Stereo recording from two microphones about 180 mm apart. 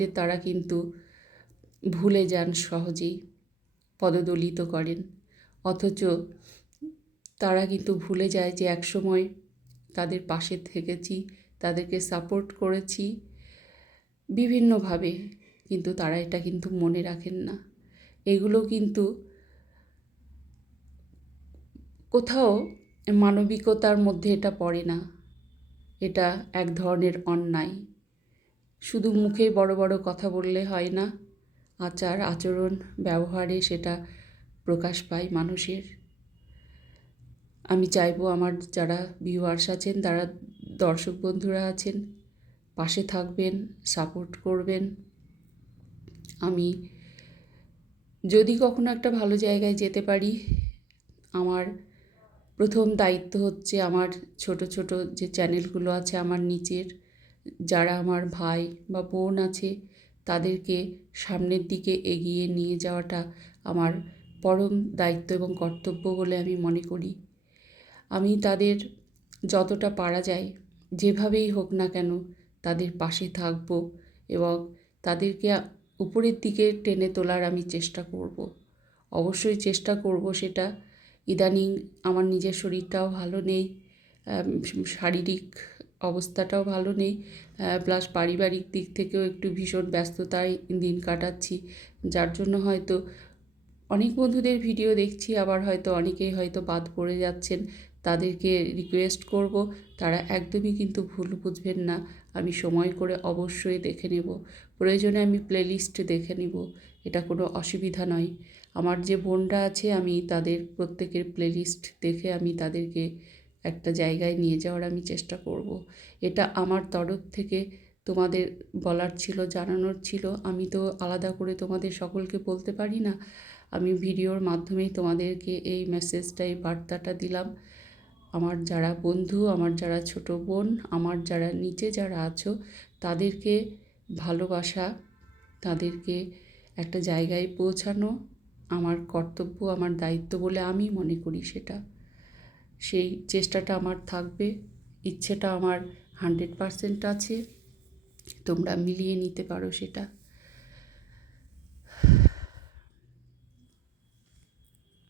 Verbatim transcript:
তারা কিন্তু ভুলে যান সহজেই, পদদলিত করেন। অথচ তারা কিন্তু ভুলে যায় যে একসময় তাদের পাশে থেকেছি, তাদেরকে সাপোর্ট করেছি বিভিন্নভাবে, কিন্তু তারা এটা কিন্তু মনে রাখেন না। এগুলো কিন্তু কোথাও মানবিকতার মধ্যে এটা পড়ে না, এটা এক ধরনের অন্যায়। শুধু মুখে বড় বড় কথা বললে হয় না, আচার আচরণ ব্যবহারে সেটা প্রকাশ পায় মানুষের। আমি চাইবো আমার যারা ভিউয়ার্স আছেন, যারা দর্শক বন্ধুরা আছেন, পাশে থাকবেন, সাপোর্ট করবেন। আমি যদি কখনো একটা ভালো জায়গায় যেতে পারি, আমার প্রথম দায়িত্ব হচ্ছে আমার ছোট ছোট যে চ্যানেলগুলো আছে আমার নিচের, যারা আমার ভাই বা বোন আছে, তাদেরকে সামনের দিকে এগিয়ে নিয়ে যাওয়াটা আমার পরম দায়িত্ব এবং কর্তব্য বলে আমি মনে করি। আমি তাদের যতটা পারা যায়, যেভাবেই হোক না কেন, তাদের পাশে থাকব এবং তাদেরকে উপরের দিকে টেনে তোলার আমি চেষ্টা করব। অবশ্যই চেষ্টা করব সেটা। ইদানিং আমার নিজের শরীরটাও ভালো নেই, শারীরিক অবস্থাটাও ভালো নেই, প্লাস পারিবারিক দিক থেকেও একটু ভীষণ ব্যস্ততায় দিন কাটাচ্ছি, যার জন্য হয়তো অনেক বন্ধুদের ভিডিও দেখছি, আবার হয়তো অনেকেই হয়তো বাদ পড়ে যাচ্ছেন। তাদেরকে রিকোয়েস্ট করব, তারা একদমই কিন্তু ভুল বুঝবেন না। আমি সময় করে অবশ্যই দেখে নেব, প্রয়োজনে আমি প্লেলিস্ট দেখে নেব, এটা কোনো অসুবিধা নয়। আমার যে বোনরা আছে, আমি তাদের প্রত্যেকের প্লেলিস্ট দেখে আমি তাদেরকে একটা জায়গায় নিয়ে যাওয়ার আমি চেষ্টা করব। এটা আমার তরফ থেকে তোমাদের বলার ছিল, জানানোর ছিল। আমি তো আলাদা করে তোমাদের সকলকে বলতে পারি না, আমি ভিডিওর মাধ্যমেই তোমাদেরকে এই মেসেজটা, এই বার্তাটা দিলাম। আমার যারা বন্ধু, আমার যারা ছোট বোন, আমার যারা নিচে যারা আছো, তাদেরকে ভালোবাসা, তাদেরকে একটা জায়গায় পৌঁছানো আমার কর্তব্য, আমার দায়িত্ব বলে আমি মনে করি। সেটা সেই চেষ্টাটা আমার থাকবে, ইচ্ছেটা আমার হান্ড্রেড পারসেন্ট আছে। তোমরা মিলিয়ে নিতে পারো সেটা।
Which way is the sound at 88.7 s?
15° right (ahead or behind).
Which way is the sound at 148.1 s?
10° right (ahead or behind).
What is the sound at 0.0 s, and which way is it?
Speech, 15° right (ahead or behind).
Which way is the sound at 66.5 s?
15° right (ahead or behind).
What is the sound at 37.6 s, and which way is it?
A woman's voice, 20° right (ahead or behind).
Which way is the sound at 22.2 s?
15° right (ahead or behind).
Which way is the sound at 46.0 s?
15° right (ahead or behind).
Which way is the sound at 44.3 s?
15° right (ahead or behind).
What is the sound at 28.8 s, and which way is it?
A woman's voice, 10° right (ahead or behind).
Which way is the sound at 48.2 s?
20° right (ahead or behind).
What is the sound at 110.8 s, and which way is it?
Speech, 15° right (ahead or behind).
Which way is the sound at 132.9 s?
15° right (ahead or behind).